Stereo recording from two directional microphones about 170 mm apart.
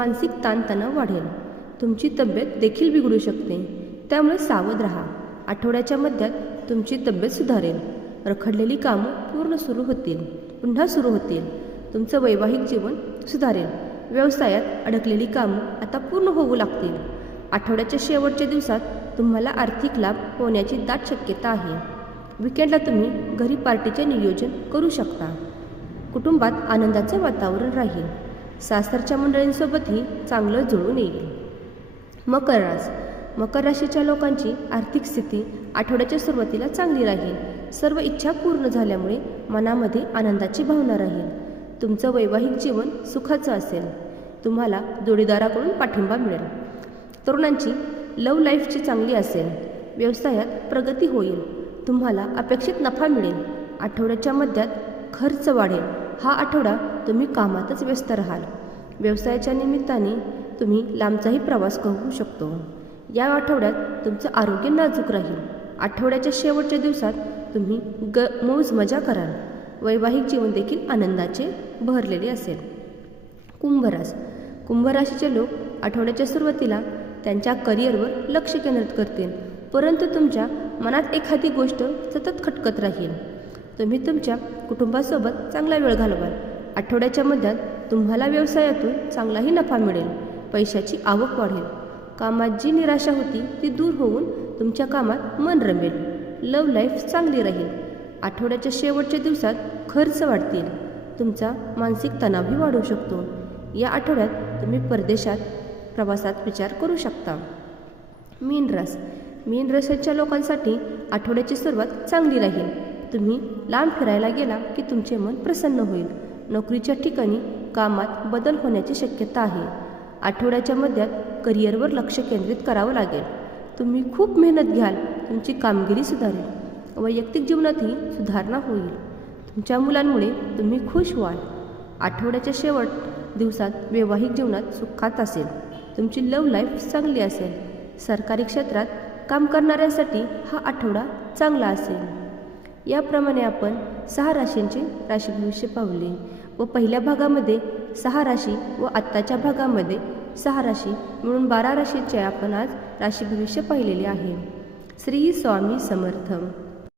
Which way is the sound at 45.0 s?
15° right (ahead or behind).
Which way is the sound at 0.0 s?
15° right (ahead or behind).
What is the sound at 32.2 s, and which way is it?
A woman's voice, 15° right (ahead or behind).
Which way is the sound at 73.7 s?
15° right (ahead or behind).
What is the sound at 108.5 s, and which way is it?
A woman's voice, 15° right (ahead or behind).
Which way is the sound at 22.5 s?
15° right (ahead or behind).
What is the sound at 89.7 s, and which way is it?
A woman's voice, 15° right (ahead or behind).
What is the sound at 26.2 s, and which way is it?
A woman's voice, 15° right (ahead or behind).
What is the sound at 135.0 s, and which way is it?
A woman's voice, 15° right (ahead or behind).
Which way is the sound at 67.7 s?
15° right (ahead or behind).